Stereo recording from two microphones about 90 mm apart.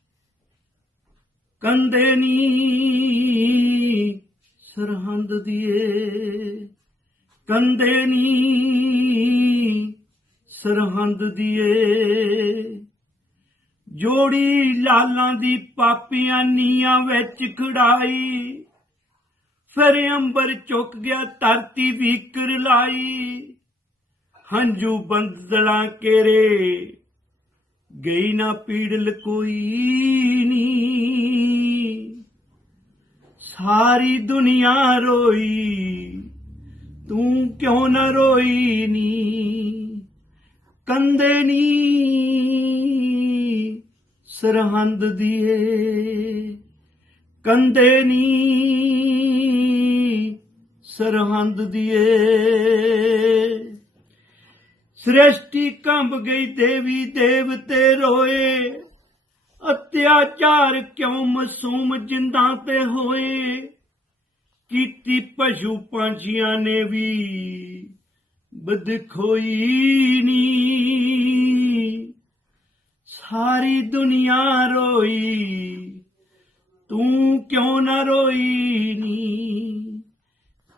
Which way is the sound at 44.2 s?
20° right (ahead or behind).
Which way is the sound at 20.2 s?
20° right (ahead or behind).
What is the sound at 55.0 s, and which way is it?
Speech, 20° right (ahead or behind).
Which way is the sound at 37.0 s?
15° right (ahead or behind).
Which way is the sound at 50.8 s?
15° right (ahead or behind).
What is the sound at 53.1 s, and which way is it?
Music, 10° right (ahead or behind).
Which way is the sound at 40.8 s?
20° right (ahead or behind).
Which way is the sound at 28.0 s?
20° right (ahead or behind).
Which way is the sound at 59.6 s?
20° right (ahead or behind).